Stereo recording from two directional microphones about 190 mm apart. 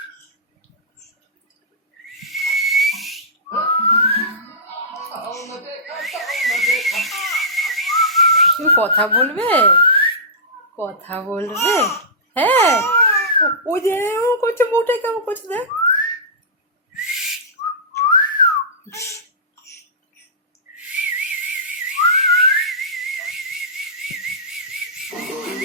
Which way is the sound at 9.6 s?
30° left (ahead or behind).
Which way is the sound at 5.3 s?
15° left (ahead or behind).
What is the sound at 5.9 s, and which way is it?
Whistle, centre (ahead or behind).